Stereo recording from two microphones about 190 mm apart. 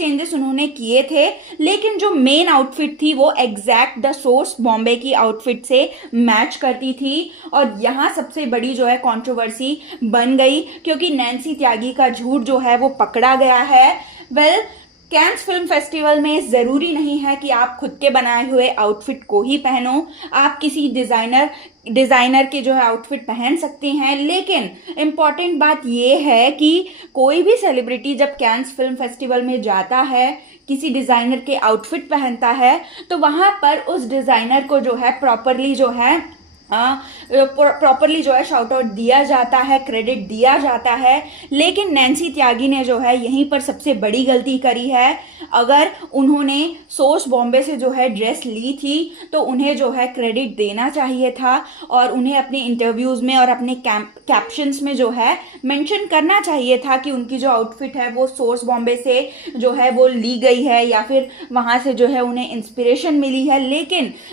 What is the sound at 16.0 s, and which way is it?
A woman's voice, 35° right (ahead or behind).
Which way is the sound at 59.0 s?
45° right (ahead or behind).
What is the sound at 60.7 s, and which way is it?
A woman's voice, 45° right (ahead or behind).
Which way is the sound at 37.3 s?
40° right (ahead or behind).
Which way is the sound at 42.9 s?
40° right (ahead or behind).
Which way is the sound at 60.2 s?
25° right (ahead or behind).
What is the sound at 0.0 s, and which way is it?
A woman's voice, 40° right (ahead or behind).